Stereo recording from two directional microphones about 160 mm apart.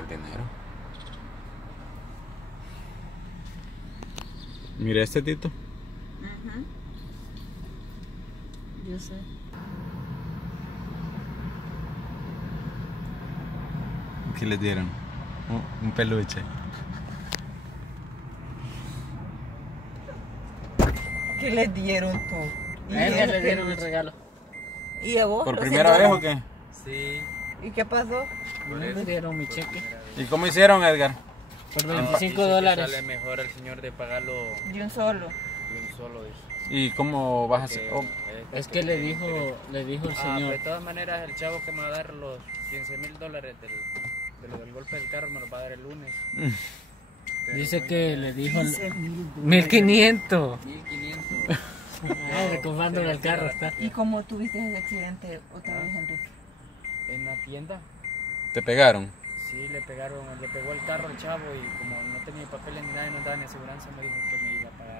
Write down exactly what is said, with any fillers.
de enero. Mira este, Tito. Uh-huh. Yo sé. ¿Qué les dieron? Un, un peluche. ¿Qué les dieron tú? A ella le dieron el regalo. ¿Y a vos? ¿Por primera vez o qué? Sí. ¿Y qué pasó? Me dieron mi cheque. ¿Y cómo hicieron, Edgar? Por veinticinco dólares. Sale mejor al señor de pagarlo de un solo. De un solo. Dice. ¿Y cómo vas a hacer? Oh. Es que le dijo, le dijo el señor. Ah, de todas maneras, el chavo que me va a dar los quince mil dólares del, de lo del golpe del carro me lo va a dar el lunes. Dice que le dijo mil quinientos. mil quinientos. Ah, recomprándole el carro está. ¿Y cómo tuviste ese accidente otra vez, Enrique? En la tienda. ¿Te pegaron? Sí, le pegaron, le pegó el carro al chavo y como no tenía papeles ni nada y no andaba en aseguranza me dijo que me iba a pagar.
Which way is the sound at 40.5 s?
15° right (ahead or behind).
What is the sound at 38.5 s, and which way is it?
Speech, 25° left (ahead or behind).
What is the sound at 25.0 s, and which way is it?
Speech, 15° right (ahead or behind).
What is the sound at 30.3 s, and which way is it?
Speech, 10° right (ahead or behind).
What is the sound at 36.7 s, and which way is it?
Speech, 10° right (ahead or behind).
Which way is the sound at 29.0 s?
20° left (ahead or behind).